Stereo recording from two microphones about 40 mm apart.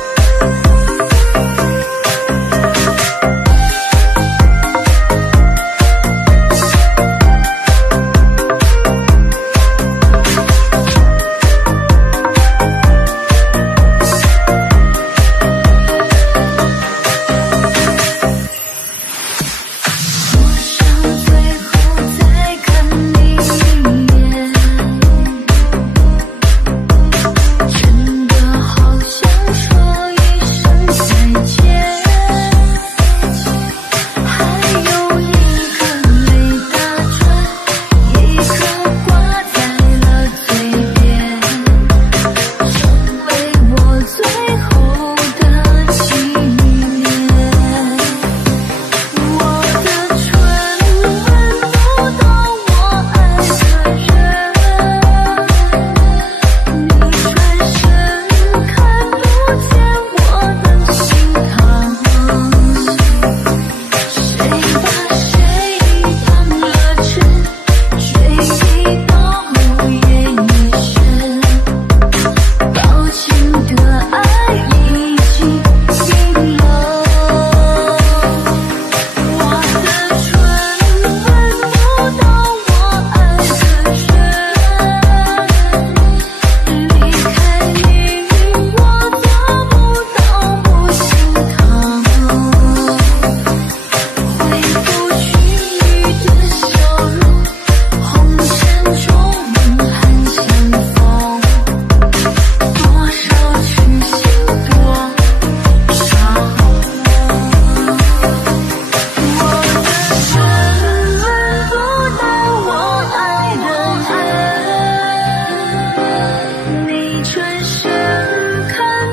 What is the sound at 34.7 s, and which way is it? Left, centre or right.
Music, left.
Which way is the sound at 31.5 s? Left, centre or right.
Left.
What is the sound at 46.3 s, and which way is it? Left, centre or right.
Music, left.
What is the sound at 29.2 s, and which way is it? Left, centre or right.
Music, left.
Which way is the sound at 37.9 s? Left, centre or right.
Left.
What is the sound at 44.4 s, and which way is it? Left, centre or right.
Music, left.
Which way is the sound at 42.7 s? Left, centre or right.
Centre.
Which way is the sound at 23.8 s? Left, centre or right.
Left.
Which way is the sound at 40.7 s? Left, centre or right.
Left.